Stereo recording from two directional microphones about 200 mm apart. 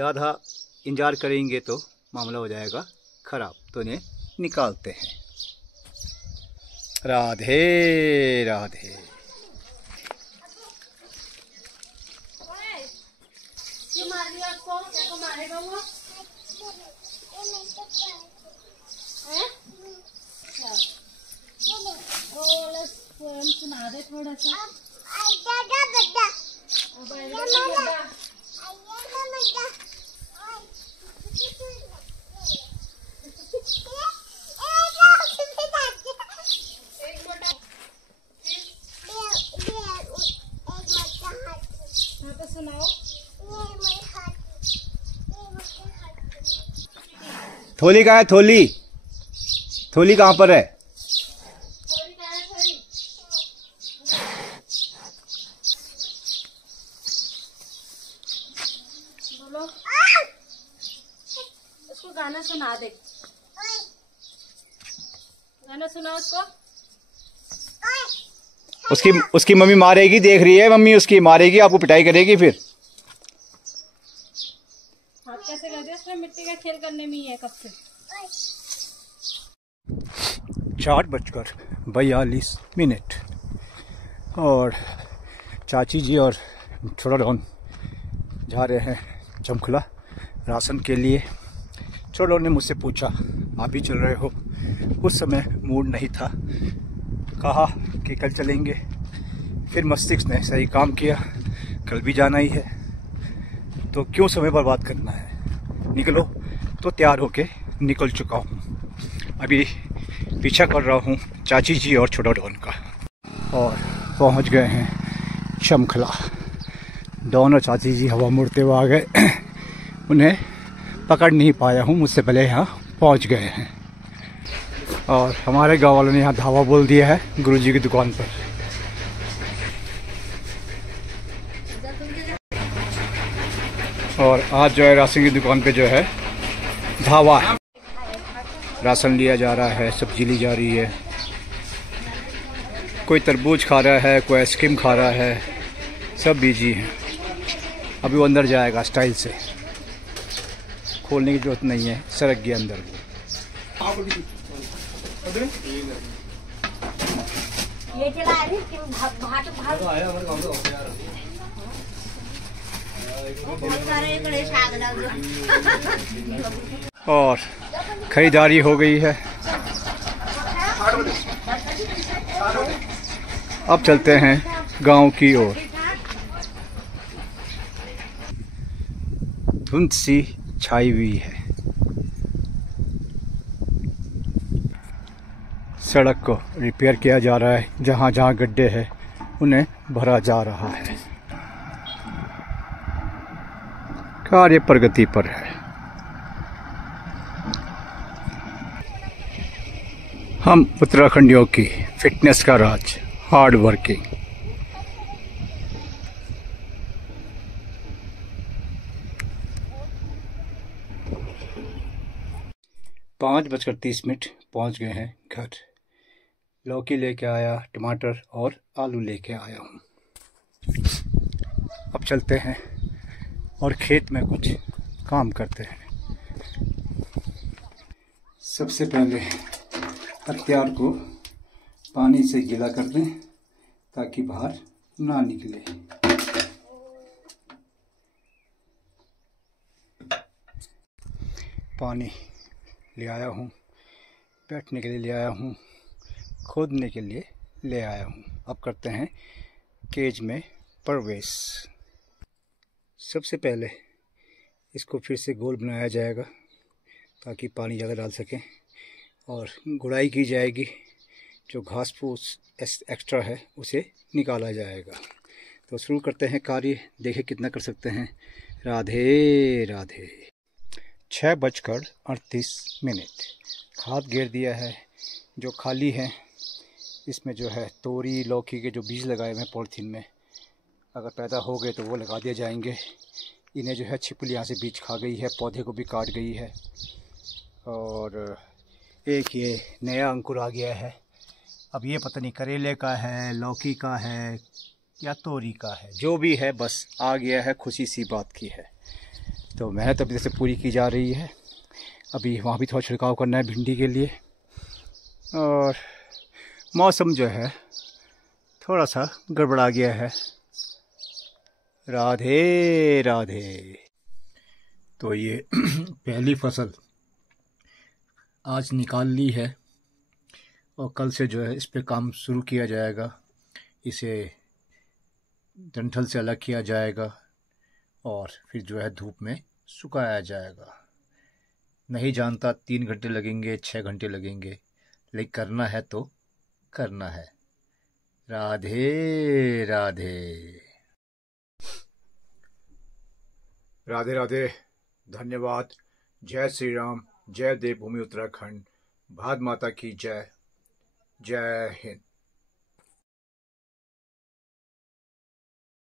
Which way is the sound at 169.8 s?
15° right (ahead or behind).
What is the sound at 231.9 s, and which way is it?
Speech, 20° left (ahead or behind).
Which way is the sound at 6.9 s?
Centre (ahead or behind).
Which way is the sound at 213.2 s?
5° left (ahead or behind).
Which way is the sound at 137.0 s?
Centre (ahead or behind).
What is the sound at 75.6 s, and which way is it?
Speech, 30° left (ahead or behind).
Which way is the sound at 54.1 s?
Centre (ahead or behind).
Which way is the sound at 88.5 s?
20° left (ahead or behind).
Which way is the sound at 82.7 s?
10° left (ahead or behind).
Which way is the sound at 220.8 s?
5° left (ahead or behind).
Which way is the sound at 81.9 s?
5° left (ahead or behind).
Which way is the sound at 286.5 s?
55° right (ahead or behind).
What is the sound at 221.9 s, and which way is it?
Speech, 5° left (ahead or behind).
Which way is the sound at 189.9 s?
10° left (ahead or behind).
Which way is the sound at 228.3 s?
10° left (ahead or behind).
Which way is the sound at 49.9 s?
10° right (ahead or behind).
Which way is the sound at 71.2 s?
Centre (ahead or behind).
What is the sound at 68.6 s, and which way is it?
Speech, centre (ahead or behind).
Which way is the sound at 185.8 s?
5° left (ahead or behind).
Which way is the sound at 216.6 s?
5° left (ahead or behind).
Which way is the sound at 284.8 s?
5° right (ahead or behind).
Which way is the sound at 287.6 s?
5° right (ahead or behind).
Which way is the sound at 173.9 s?
5° right (ahead or behind).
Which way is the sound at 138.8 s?
5° left (ahead or behind).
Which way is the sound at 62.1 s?
15° left (ahead or behind).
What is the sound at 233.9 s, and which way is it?
Speech, 20° left (ahead or behind).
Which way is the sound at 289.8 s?
5° left (ahead or behind).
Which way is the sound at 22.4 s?
35° left (ahead or behind).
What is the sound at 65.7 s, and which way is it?
A woman's voice, 25° left (ahead or behind).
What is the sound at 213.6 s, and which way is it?
Speech, 5° left (ahead or behind).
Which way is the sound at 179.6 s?
5° right (ahead or behind).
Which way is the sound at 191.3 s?
Centre (ahead or behind).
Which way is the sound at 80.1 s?
Centre (ahead or behind).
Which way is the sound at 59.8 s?
Centre (ahead or behind).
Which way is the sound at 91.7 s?
20° left (ahead or behind).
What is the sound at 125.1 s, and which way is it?
Speech, 5° right (ahead or behind).